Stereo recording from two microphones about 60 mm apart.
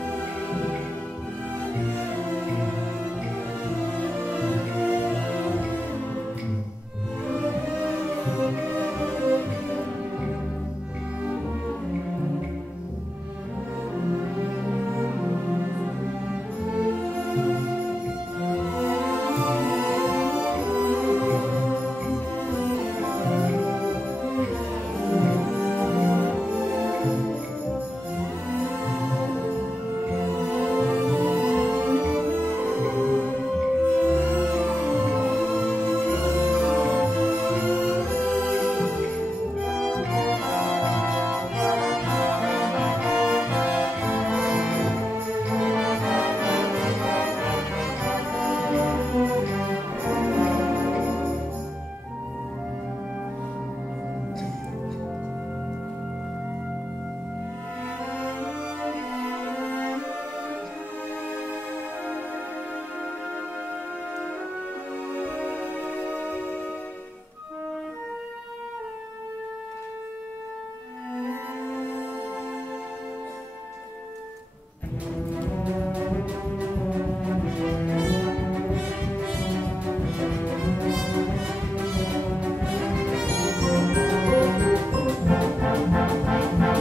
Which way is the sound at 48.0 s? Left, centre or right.
Right.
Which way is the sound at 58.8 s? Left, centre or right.
Left.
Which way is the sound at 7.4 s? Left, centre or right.
Left.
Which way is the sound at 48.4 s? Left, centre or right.
Centre.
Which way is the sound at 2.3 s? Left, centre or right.
Left.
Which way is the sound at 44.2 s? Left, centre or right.
Right.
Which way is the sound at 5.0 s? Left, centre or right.
Left.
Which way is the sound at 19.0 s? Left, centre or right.
Right.